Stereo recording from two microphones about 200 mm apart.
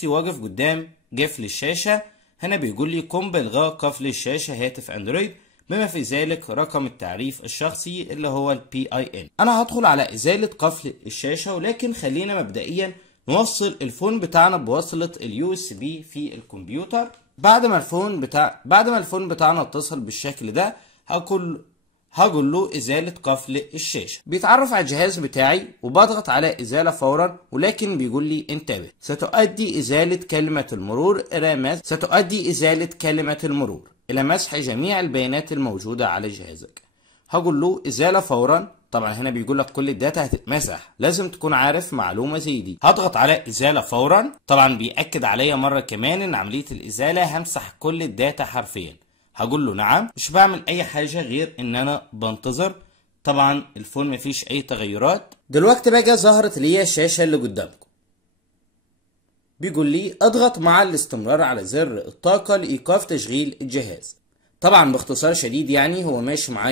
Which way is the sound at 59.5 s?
20° left (ahead or behind).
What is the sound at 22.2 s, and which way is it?
Speech, 30° left (ahead or behind).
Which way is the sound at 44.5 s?
30° left (ahead or behind).